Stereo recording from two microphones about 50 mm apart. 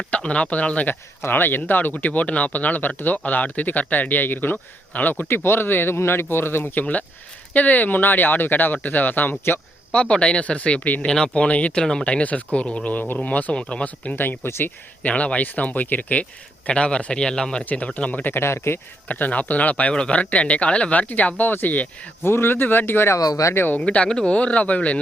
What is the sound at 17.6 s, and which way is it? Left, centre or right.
Speech, left.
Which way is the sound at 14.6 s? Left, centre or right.
Left.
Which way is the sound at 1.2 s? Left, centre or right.
Left.